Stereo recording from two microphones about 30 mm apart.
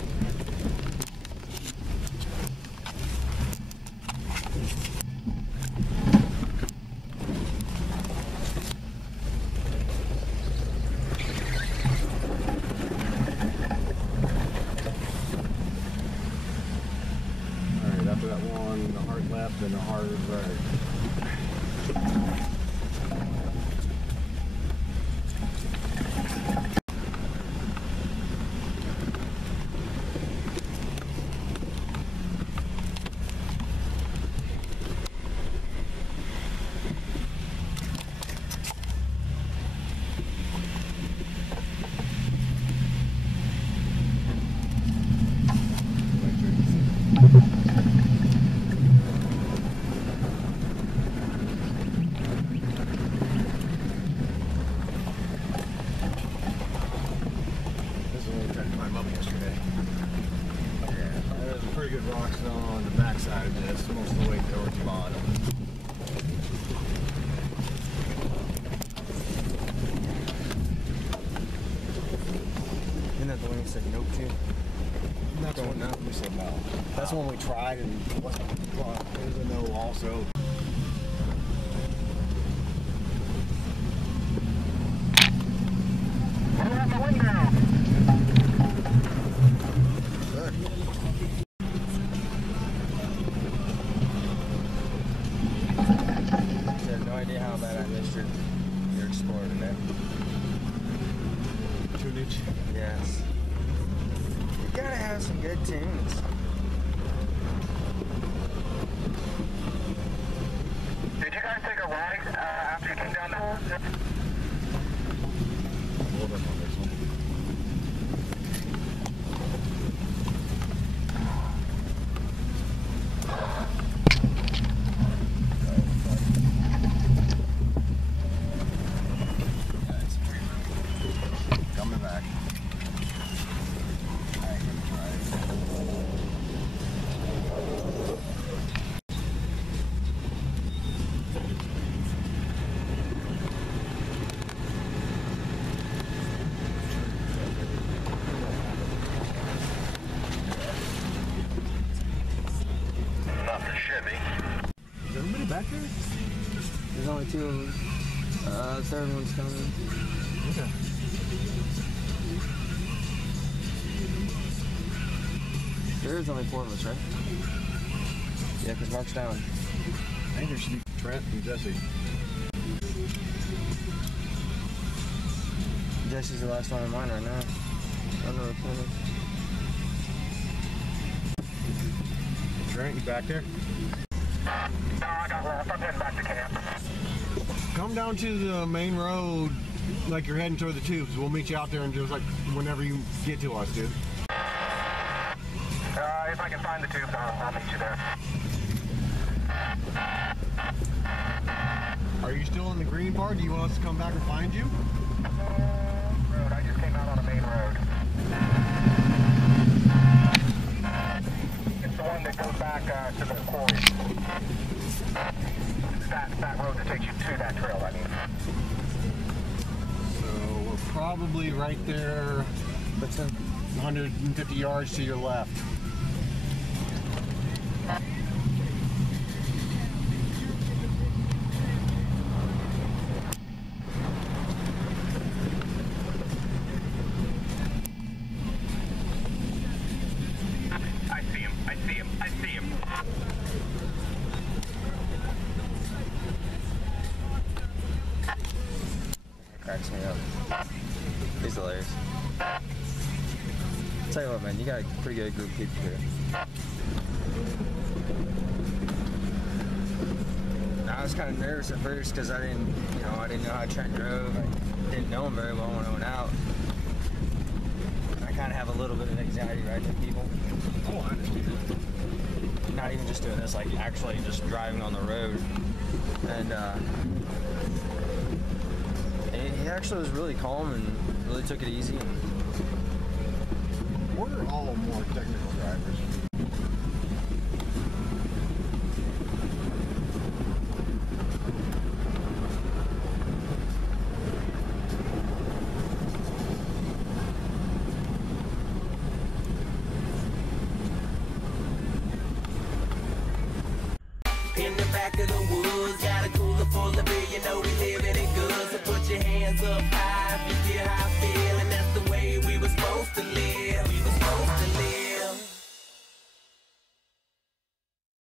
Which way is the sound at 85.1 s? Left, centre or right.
Centre.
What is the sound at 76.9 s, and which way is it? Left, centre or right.
Speech, centre.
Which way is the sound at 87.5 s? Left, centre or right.
Centre.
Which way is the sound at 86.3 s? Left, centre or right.
Centre.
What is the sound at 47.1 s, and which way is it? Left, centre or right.
Vehicle, centre.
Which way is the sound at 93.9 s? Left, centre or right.
Centre.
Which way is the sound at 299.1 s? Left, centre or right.
Centre.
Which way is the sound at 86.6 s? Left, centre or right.
Centre.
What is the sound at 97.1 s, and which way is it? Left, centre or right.
Vehicle, centre.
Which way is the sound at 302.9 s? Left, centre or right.
Centre.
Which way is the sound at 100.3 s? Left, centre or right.
Centre.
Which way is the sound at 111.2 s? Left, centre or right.
Centre.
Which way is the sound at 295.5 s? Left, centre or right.
Centre.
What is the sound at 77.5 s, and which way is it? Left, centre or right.
Speech, right.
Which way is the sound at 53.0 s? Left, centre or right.
Centre.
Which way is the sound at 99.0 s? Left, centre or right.
Centre.